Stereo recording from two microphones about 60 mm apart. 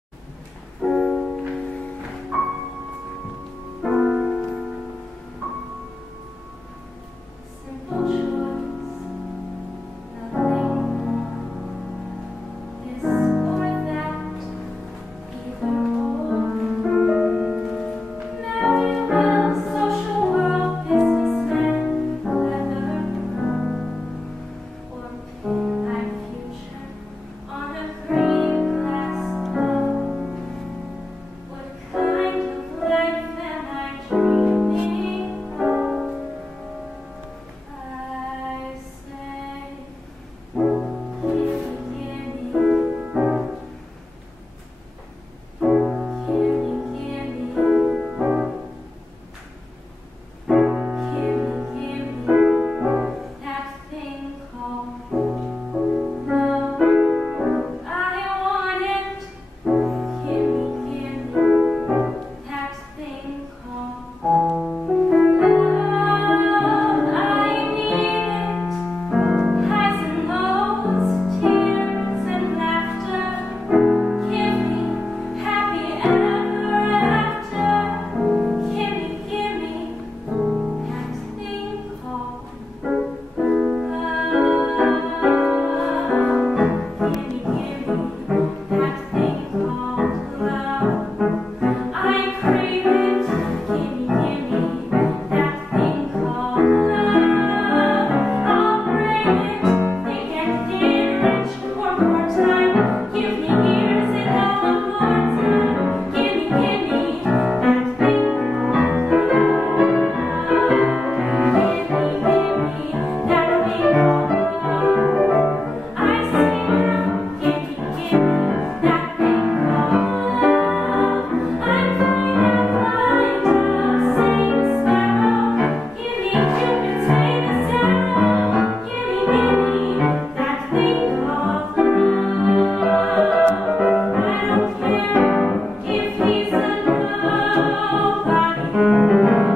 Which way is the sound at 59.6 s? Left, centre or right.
Centre.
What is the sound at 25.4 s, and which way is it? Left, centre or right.
Music, centre.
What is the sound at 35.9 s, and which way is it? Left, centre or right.
Music, centre.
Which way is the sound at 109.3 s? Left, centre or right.
Centre.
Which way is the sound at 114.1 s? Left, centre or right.
Centre.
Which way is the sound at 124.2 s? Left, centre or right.
Centre.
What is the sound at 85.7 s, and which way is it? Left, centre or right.
Music, centre.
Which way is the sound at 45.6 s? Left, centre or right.
Centre.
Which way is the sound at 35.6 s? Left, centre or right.
Centre.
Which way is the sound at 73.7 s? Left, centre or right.
Centre.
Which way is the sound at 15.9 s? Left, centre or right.
Centre.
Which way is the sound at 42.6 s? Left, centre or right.
Centre.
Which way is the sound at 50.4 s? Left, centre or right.
Centre.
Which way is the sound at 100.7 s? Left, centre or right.
Centre.